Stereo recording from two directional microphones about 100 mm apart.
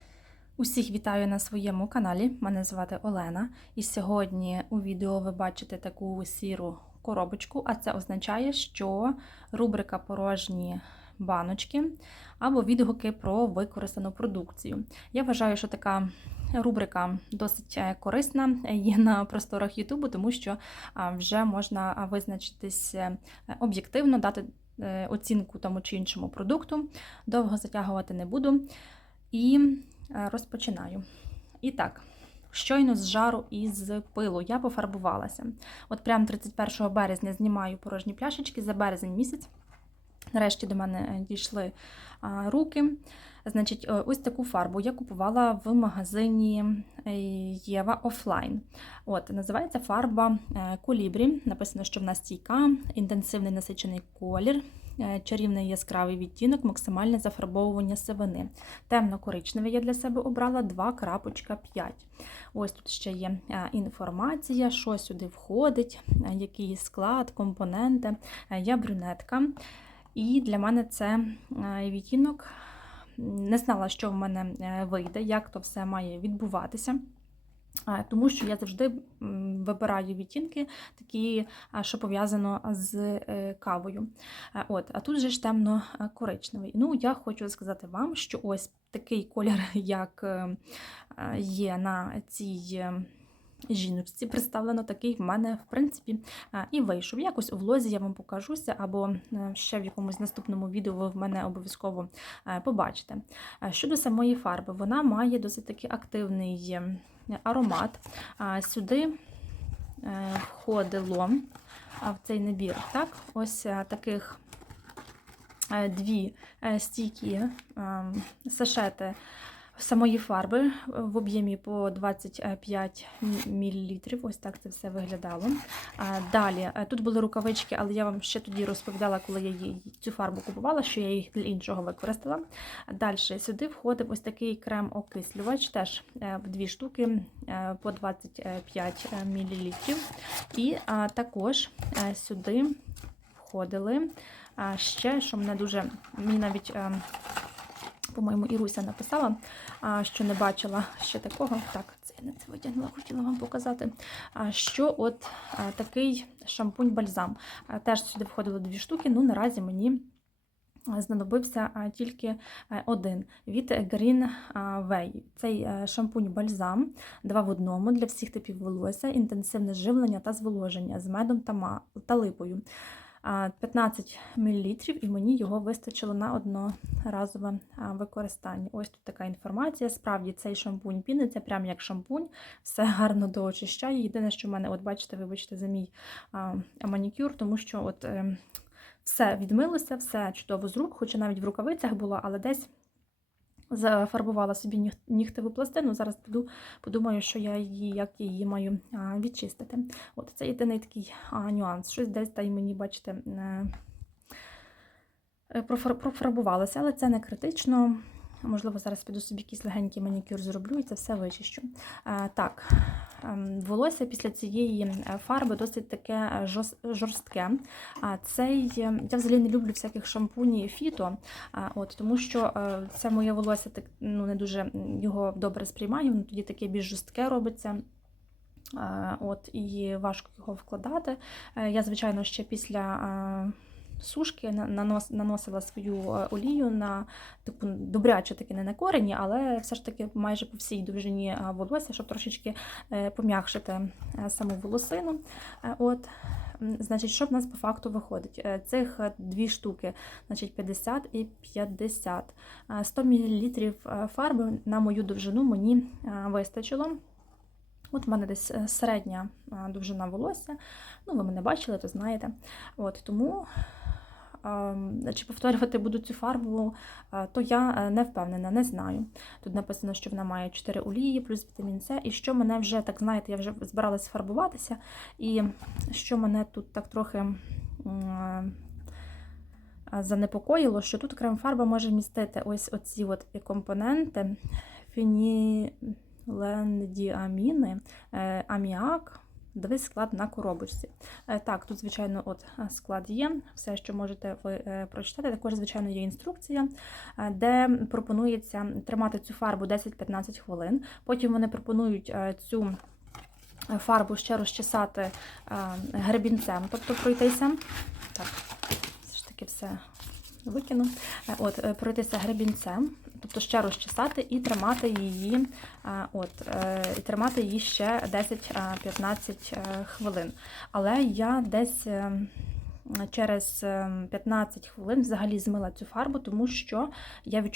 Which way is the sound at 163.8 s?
15° left (ahead or behind).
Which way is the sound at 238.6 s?
Centre (ahead or behind).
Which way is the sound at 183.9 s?
10° left (ahead or behind).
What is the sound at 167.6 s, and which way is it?
Speech, 30° left (ahead or behind).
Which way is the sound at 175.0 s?
10° left (ahead or behind).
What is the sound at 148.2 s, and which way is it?
Speech, 10° left (ahead or behind).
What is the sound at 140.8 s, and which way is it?
Speech, 5° left (ahead or behind).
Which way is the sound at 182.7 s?
25° left (ahead or behind).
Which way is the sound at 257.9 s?
20° left (ahead or behind).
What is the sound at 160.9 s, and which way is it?
Speech, 25° left (ahead or behind).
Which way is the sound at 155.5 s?
20° left (ahead or behind).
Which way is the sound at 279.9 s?
15° left (ahead or behind).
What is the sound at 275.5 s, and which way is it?
Speech, 25° left (ahead or behind).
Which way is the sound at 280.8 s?
25° left (ahead or behind).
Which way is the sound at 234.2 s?
5° left (ahead or behind).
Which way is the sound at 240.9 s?
15° left (ahead or behind).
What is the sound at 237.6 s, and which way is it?
Speech, 25° left (ahead or behind).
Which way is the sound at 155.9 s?
10° left (ahead or behind).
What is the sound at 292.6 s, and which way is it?
Speech, 15° left (ahead or behind).